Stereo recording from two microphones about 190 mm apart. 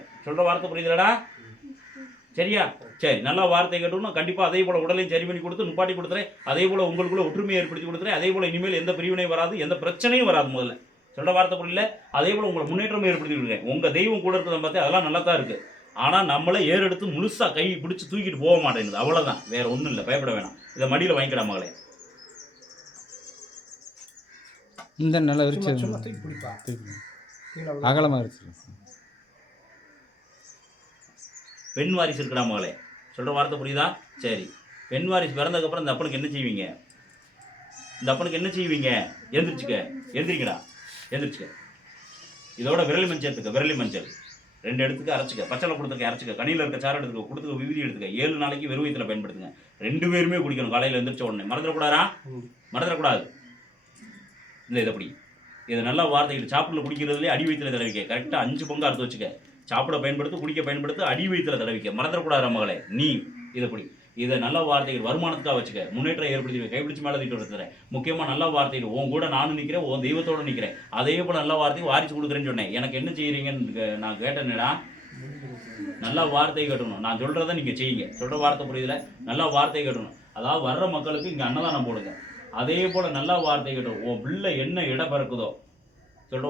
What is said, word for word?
சொல்கிற வார்த்தை புரியுதுலடா? சரியா? சரி, நல்லா வார்த்தை கேட்டோம்னா கண்டிப்பாக அதே போல் உடலையும் சரி பண்ணி கொடுத்து நிப்பாட்டி கொடுத்துறேன். அதே போல் உங்களுக்குள்ள ஒற்றுமையை ஏற்படுத்தி கொடுத்துறேன். அதே போல் இனிமேல் எந்த பிரிவினையும் வராது, எந்த பிரச்சனையும் வராது. முதல்ல சொல்கிற வார்த்தை புரியல. அதே போல் உங்களை முன்னேற்றமே ஏற்படுத்தி கொடுக்குறேன். உங்கள் தெய்வம் கூட இருக்கிறத பார்த்து அதெல்லாம் நல்லா தான் இருக்குது. ஆனால் நம்மளை ஏறெடுத்து முழுசாக கை பிடிச்சி தூக்கிட்டு போக மாட்டேங்குது. அவ்வளோதான், வேறு ஒன்றும் இல்லை. பயப்பட வேணாம். இதை மடியில் வாங்கிக்கிட மகளே. இந்த நல்ல அகலமாக இருக்கு. பெண் வாரிசு இருக்கடா மகளே. சொல்கிற வார்த்தை புரியுதா? சரி, பெண் வாரிசு பிறந்ததுக்கப்புறம் இந்த அப்பனுக்கு என்ன செய்வீங்க? இந்த அப்பனுக்கு என்ன செய்வீங்க? எந்திரிச்சுக்க, எந்திரிக்கடா, எந்திரிச்சுக்க. இதோட விரலி மஞ்சள் எடுத்துக்க. விரலி மஞ்சள் ரெண்டு எடுத்துக்க, அரைச்சிக்க. பச்சளை கொடுத்துக்க, அரைச்சிக்க. கனியில் இருக்க சாறு எடுத்துக்க, கொடுத்துக்க, விவிதி எடுத்துக்க. ஏழு நாளைக்கு வெறும் வயிற்றில் பயன்படுத்துங்க. ரெண்டு பேருமே குடிக்கணும் காலையில் எழுந்திரிச்ச உடனே. மறந்துடக்கூடாதா? மறந்துடக்கூடாது. இல்லை இதை அப்படி இதை நல்லா வார்த்தைகள் சாப்பிடல குடிக்கிறதுலேயே அடி வயிற்றில் தடவிக்க. கரெக்டாக அஞ்சு பங்கு அறுத்து வச்சுக்க. சாப்பிட பயன்படுத்து, குடிக்க பயன்படுத்து, அடி வயிற்றில் தடவிக்க. மறந்துடக்கூடாது மகளே. நீ இதை அப்படி இதை நல்ல வார்த்தைகள் வருமானத்துக்காக வச்சுக்க. முன்னேற்றம் ஏற்படுத்தி கைப்பிடிச்சு மேலே தூக்கிட்டு வந்துடுறேன். முக்கியமாக நல்ல வார்த்தைகள் உன் கூட நானும் நிற்கிறேன், உன் தெய்வத்தோடு நிற்கிறேன். அதே போல் நல்ல வார்த்தைக்கு வாரிச்சு கொடுக்குறேன்னு சொன்னேன். எனக்கு என்ன செய்கிறீங்கன்னு நான் கேட்டேன்டா. நல்லா வார்த்தை கேட்டணும். நான் சொல்கிறத நீங்கள் செய்யுங்க. சொல்கிற வார்த்தை புரியுதுல? நல்லா வார்த்தை கேட்டணும். அதாவது வர்ற மக்களுக்கு இங்கே அன்னதானம் போடுங்க. அதே போல் நல்லா வார்த்தை கேட்டணும். உன் பிள்ளை என்ன இடம் பிறக்குதோ சொல்கிற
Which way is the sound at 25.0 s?
25° left (ahead or behind).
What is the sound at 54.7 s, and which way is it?
A man's voice, 5° right (ahead or behind).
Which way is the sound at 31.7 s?
5° right (ahead or behind).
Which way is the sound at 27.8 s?
25° left (ahead or behind).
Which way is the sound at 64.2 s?
10° right (ahead or behind).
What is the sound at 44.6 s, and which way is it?
Speech, 5° right (ahead or behind).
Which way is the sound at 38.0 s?
5° right (ahead or behind).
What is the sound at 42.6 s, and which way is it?
A man's voice, 5° right (ahead or behind).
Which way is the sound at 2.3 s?
10° right (ahead or behind).